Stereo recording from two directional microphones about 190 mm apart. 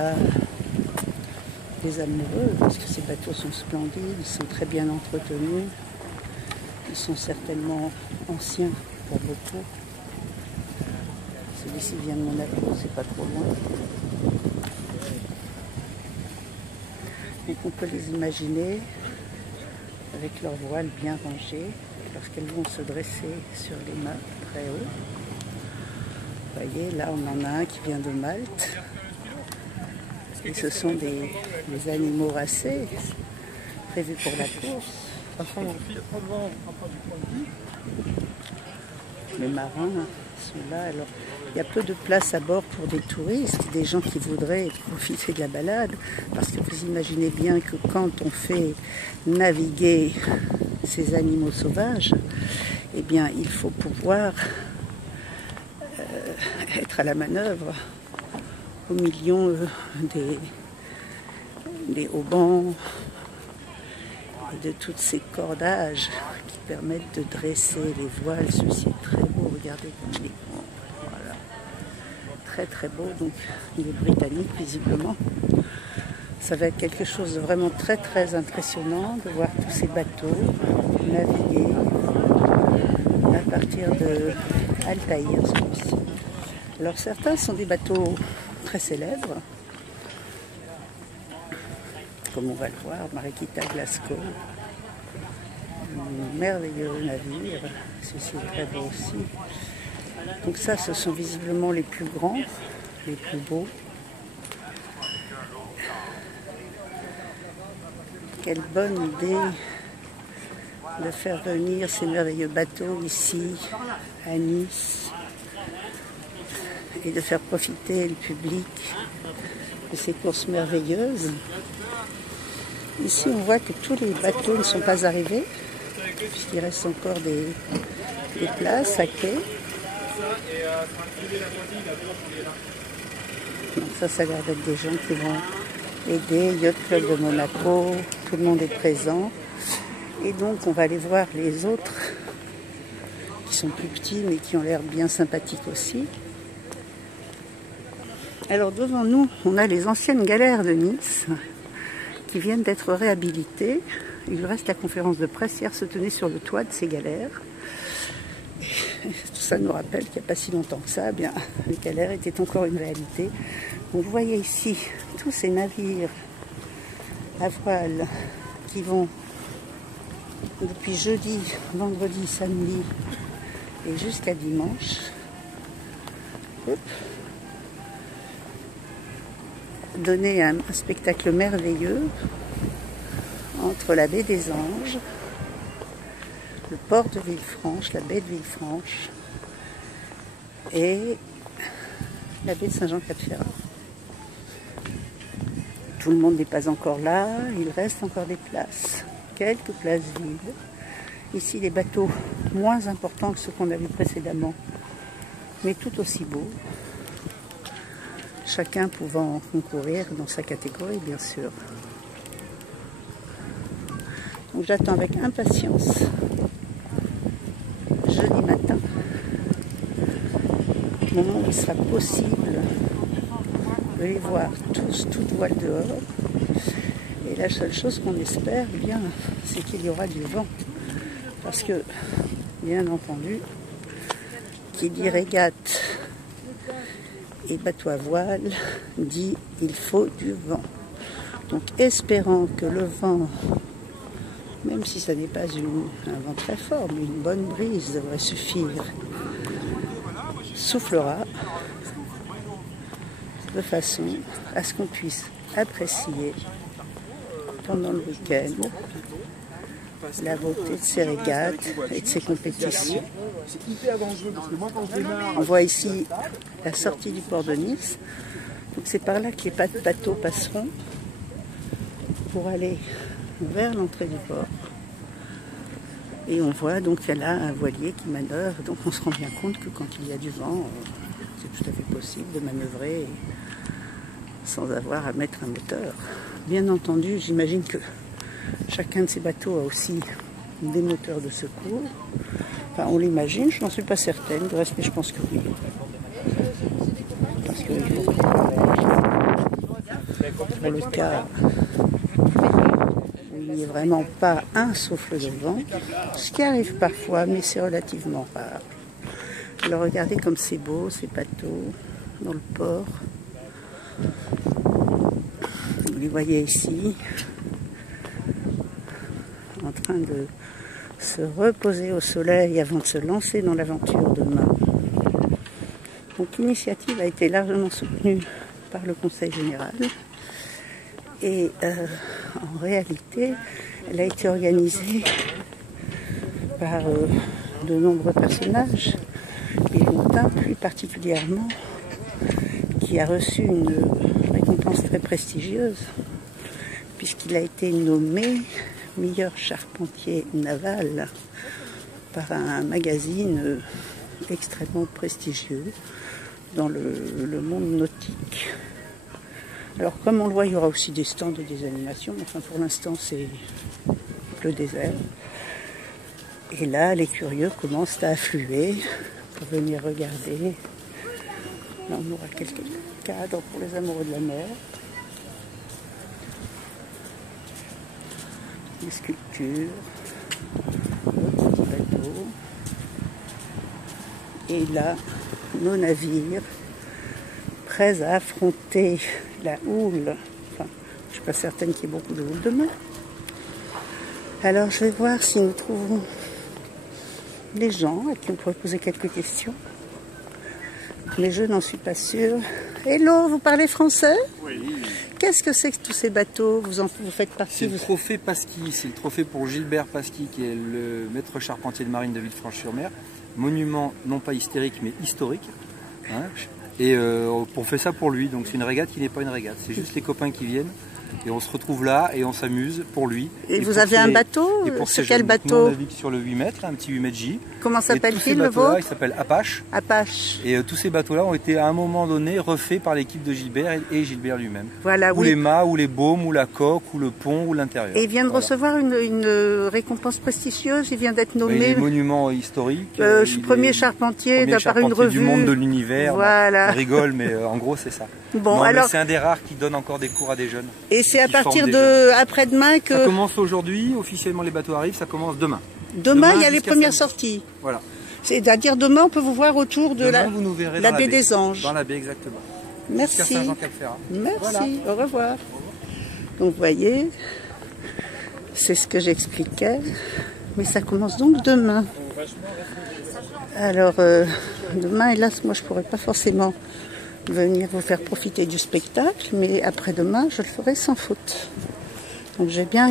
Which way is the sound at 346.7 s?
15° left (ahead or behind).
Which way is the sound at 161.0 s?
15° left (ahead or behind).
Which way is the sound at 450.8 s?
30° left (ahead or behind).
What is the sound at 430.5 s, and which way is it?
Speech, 5° right (ahead or behind).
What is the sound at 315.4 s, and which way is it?
Speech, 20° left (ahead or behind).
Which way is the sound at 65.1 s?
20° left (ahead or behind).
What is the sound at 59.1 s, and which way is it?
Speech, 30° left (ahead or behind).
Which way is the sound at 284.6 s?
15° left (ahead or behind).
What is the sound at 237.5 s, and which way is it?
Speech, 20° left (ahead or behind).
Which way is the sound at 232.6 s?
10° left (ahead or behind).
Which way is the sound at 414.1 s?
10° left (ahead or behind).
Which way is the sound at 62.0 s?
25° left (ahead or behind).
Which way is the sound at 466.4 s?
35° left (ahead or behind).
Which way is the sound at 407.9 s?
50° left (ahead or behind).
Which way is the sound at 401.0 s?
10° left (ahead or behind).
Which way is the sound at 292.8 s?
10° left (ahead or behind).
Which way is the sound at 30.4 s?
50° left (ahead or behind).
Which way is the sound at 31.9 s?
25° left (ahead or behind).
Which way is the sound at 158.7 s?
30° left (ahead or behind).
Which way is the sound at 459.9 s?
35° left (ahead or behind).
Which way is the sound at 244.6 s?
30° left (ahead or behind).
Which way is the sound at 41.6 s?
20° left (ahead or behind).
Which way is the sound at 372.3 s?
20° left (ahead or behind).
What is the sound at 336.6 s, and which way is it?
Speech, 5° left (ahead or behind).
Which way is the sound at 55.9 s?
30° left (ahead or behind).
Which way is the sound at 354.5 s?
20° left (ahead or behind).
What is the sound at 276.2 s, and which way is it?
Speech, 25° left (ahead or behind).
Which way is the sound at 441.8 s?
Centre (ahead or behind).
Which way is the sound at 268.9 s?
20° left (ahead or behind).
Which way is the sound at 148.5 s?
30° left (ahead or behind).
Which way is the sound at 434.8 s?
15° left (ahead or behind).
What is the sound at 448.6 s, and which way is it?
Speech, 15° left (ahead or behind).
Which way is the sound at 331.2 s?
15° left (ahead or behind).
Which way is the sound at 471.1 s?
30° left (ahead or behind).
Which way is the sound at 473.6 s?
20° left (ahead or behind).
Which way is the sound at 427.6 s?
15° left (ahead or behind).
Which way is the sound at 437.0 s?
5° right (ahead or behind).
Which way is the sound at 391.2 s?
15° left (ahead or behind).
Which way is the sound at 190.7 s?
20° left (ahead or behind).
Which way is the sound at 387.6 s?
15° left (ahead or behind).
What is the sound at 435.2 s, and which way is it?
Speech, 10° right (ahead or behind).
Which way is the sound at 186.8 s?
20° left (ahead or behind).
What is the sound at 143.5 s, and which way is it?
Speech, 30° left (ahead or behind).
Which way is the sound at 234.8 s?
20° left (ahead or behind).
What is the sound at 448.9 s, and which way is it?
Speech, centre (ahead or behind).